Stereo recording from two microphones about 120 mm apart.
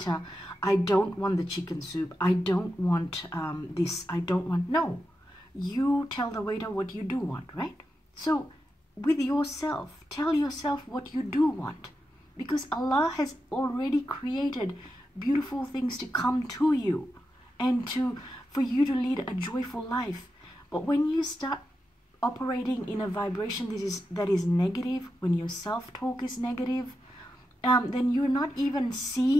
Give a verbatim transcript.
I don't want the chicken soup. I don't want um, this. I don't want... No. You tell the waiter what you do want, right? So with yourself, tell yourself what you do want. Because Allah has already created beautiful things to come to you and to for you to lead a joyful life. But when you start operating in a vibration that is that is negative, when your self-talk is negative, um, then you're not even seeing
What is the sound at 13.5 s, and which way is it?
Speech, 15° left (ahead or behind).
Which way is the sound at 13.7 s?
35° left (ahead or behind).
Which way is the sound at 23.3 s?
30° left (ahead or behind).